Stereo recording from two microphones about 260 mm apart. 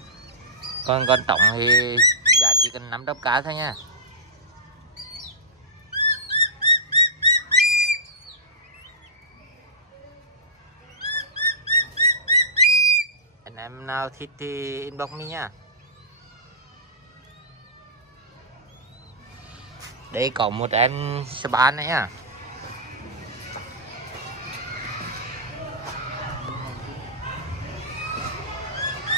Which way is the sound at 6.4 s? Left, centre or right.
Right.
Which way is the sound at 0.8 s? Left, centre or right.
Right.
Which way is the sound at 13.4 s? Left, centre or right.
Centre.